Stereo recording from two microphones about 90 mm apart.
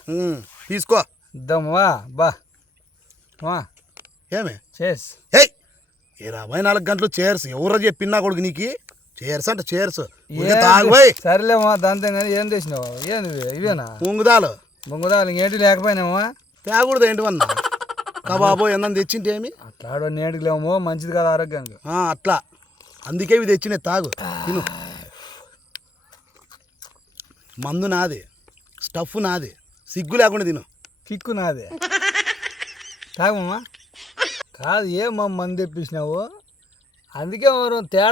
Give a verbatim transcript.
తీసుకో ఇద్దామా బా ఏమే చేర్స్ హే ఇరవై నాలుగు గంటలు చేర్స్ ఎవరో చెప్పినా కొడుకు నీకు చేర్స్ అంటే చేర్స్ తాగిపోయి సరేలేమా దాంతో కానీ ఏం తెచ్చినావు ఏంది ఇవేనా ముంగుదాలు ముంగుదాలు ఇంకేంటి లేకపోయినామా తేకూడదు ఏంటివన్నా కబాబో ఏందని తెచ్చింటే ఏమి అట్లా నేటిలేమో మంచిది కదా ఆరోగ్యానికి అట్లా అందుకే ఇవి తెచ్చినాయి తాగు తిను మందు నాది స్టఫ్ నాది సిగ్గు లేకుండా తిను కిక్కు నాది తాగమ్మా కాదు ఏమమ్మా మందు తెప్పించినావు అందుకే మనం తేడా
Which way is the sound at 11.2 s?
35° left (ahead or behind).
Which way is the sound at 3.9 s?
25° right (ahead or behind).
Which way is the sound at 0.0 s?
25° right (ahead or behind).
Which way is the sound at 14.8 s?
60° left (ahead or behind).